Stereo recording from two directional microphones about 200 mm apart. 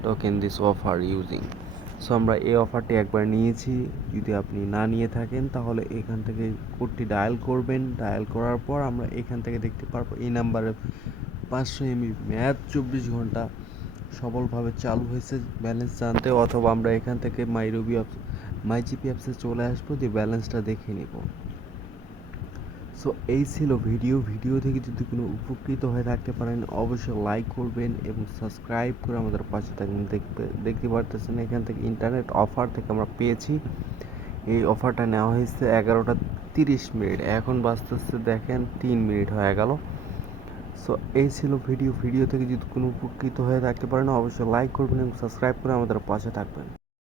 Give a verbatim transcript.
Token this offer using. So আমরা এই অফারটি একবার নিয়েছি, যদি আপনি না নিয়ে থাকেন তাহলে এখান থেকে কোডটি ডায়াল করবেন। ডায়াল করার পর আমরা এখান থেকে দেখতে পারবো এই নাম্বারে পাঁচশো এমবি মেয়াদ চব্বিশ ঘন্টা সফলভাবে চালু হয়েছে ব্যালেন্স জানতে, অথবা আমরা এখান থেকে মাই রুবি অ্যাপস মাই জিপি অ্যাপসে চলে আসবো, দিয়ে ব্যালেন্সটা দেখে নিব। সো এই ছিল ভিডিও ভিডিও থেকে যদি কোনো উপকৃত হয়ে থাকতে পারেন অবশ্যই লাইক করবেন এবং সাবস্ক্রাইব করে আমাদের পাশে থাকবেন। দেখতে দেখতে পারতেছেন এখান থেকে ইন্টারনেট অফার থেকে আমরা পেয়েছি, এই অফারটা নেওয়া হয়েছে এগারোটা তিরিশ মিনিট, এখন বাজতেছে দেখেন তিন মিনিট হয়ে গেল। সো এই ছিল ভিডিও ভিডিও থেকে যদি কোনো উপকৃত হয়ে থাকতে পারেন অবশ্যই লাইক করবেন এবং সাবস্ক্রাইব করে আমাদের পাশে থাকবেন।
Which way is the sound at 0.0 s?
20° right (ahead or behind).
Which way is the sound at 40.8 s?
15° right (ahead or behind).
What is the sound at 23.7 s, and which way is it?
Speech, 5° right (ahead or behind).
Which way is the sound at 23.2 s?
10° right (ahead or behind).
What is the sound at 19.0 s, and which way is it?
Speech, 10° right (ahead or behind).